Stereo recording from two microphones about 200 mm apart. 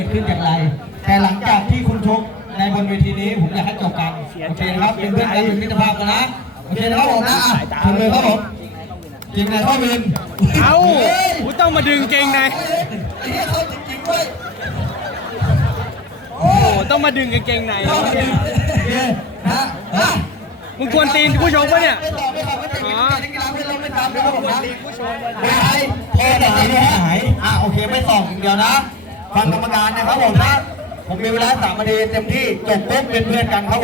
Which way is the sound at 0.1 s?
50° left (ahead or behind).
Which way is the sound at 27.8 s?
35° left (ahead or behind).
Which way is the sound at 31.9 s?
50° left (ahead or behind).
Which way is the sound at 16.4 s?
50° left (ahead or behind).